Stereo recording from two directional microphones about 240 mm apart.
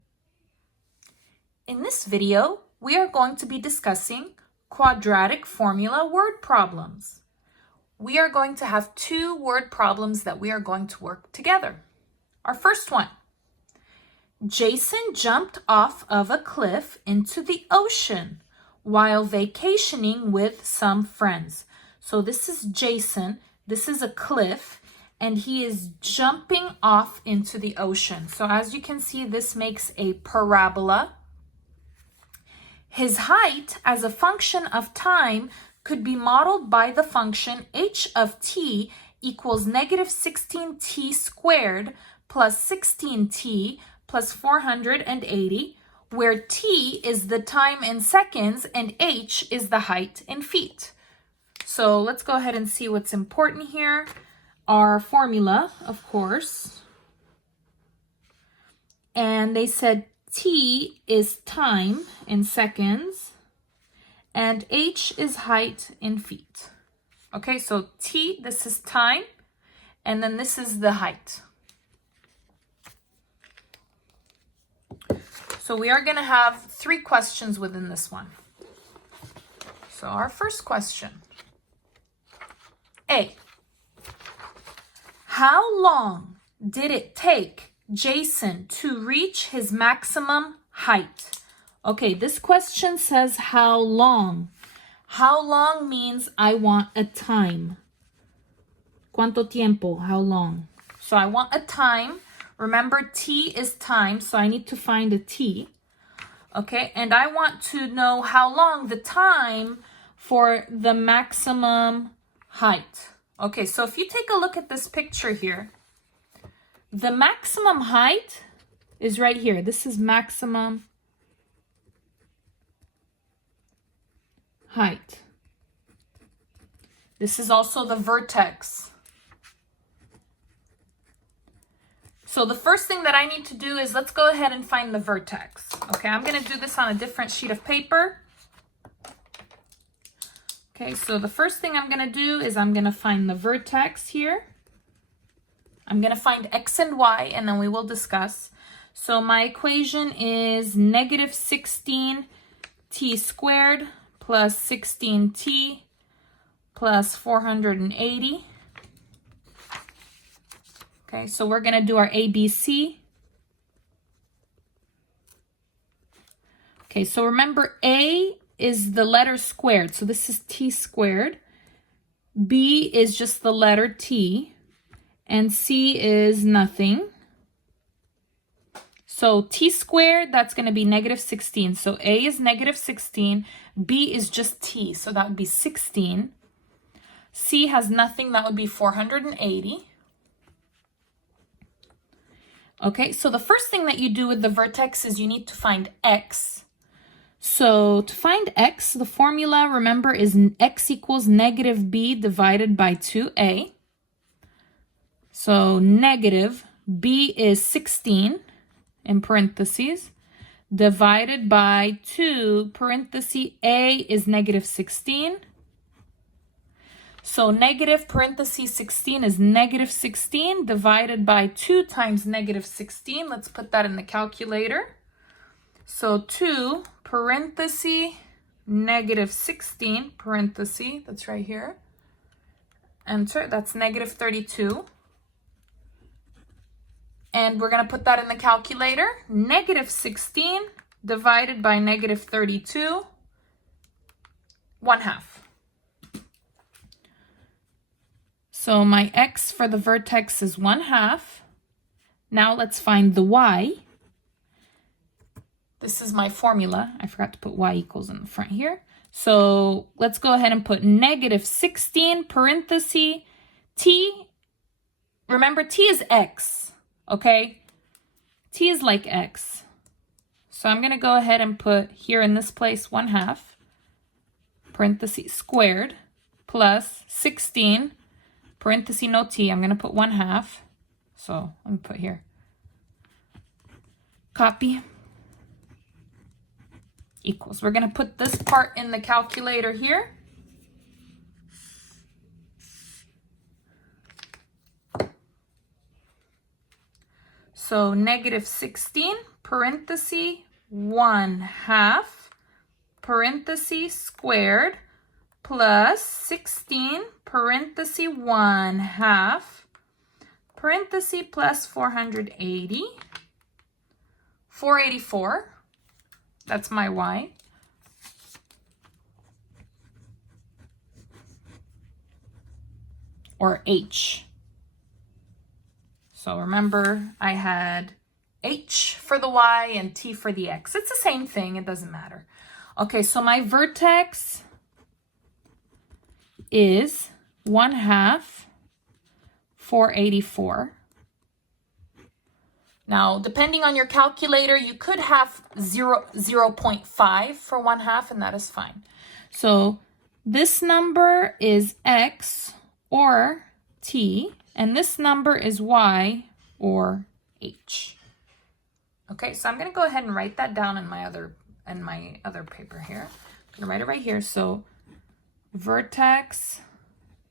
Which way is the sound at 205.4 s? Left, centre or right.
Right.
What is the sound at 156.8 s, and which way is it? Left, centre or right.
A woman's voice, right.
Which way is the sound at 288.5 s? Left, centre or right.
Centre.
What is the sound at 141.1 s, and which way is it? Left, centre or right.
A woman's voice, centre.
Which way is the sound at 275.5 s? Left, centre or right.
Right.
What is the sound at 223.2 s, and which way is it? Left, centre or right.
Speech, centre.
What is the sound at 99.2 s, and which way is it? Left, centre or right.
Speech, right.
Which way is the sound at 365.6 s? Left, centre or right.
Right.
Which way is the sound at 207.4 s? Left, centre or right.
Right.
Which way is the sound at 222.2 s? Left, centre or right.
Centre.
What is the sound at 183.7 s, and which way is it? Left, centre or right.
Speech, right.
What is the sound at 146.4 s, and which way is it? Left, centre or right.
A woman's voice, centre.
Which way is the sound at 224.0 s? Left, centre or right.
Centre.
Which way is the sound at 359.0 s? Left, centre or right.
Centre.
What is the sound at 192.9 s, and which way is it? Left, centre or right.
Speech, right.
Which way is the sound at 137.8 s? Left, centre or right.
Centre.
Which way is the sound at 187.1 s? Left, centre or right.
Right.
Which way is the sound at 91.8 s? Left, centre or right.
Right.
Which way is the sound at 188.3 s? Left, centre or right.
Right.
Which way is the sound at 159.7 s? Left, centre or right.
Centre.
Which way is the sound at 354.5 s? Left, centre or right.
Right.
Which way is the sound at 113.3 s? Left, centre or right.
Centre.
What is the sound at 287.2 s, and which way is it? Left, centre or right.
Speech, right.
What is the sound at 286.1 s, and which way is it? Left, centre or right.
Dog, centre.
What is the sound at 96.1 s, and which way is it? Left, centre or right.
A woman's voice, right.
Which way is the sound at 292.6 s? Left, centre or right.
Centre.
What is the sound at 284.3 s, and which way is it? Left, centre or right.
A woman's voice, right.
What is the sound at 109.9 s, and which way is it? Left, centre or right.
A woman's voice, right.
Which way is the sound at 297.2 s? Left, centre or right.
Centre.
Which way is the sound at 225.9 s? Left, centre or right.
Centre.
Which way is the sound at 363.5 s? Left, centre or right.
Right.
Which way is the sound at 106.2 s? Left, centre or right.
Centre.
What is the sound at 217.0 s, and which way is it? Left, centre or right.
Speech, right.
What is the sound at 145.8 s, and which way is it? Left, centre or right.
A woman's voice, right.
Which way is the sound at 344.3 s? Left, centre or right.
Centre.